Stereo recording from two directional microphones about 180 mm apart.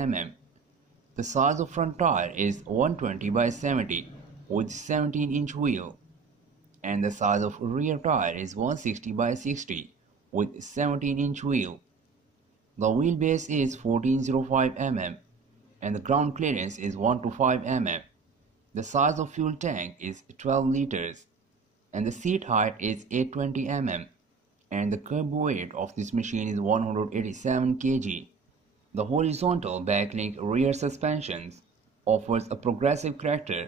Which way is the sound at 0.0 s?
45° right (ahead or behind).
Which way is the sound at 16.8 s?
40° right (ahead or behind).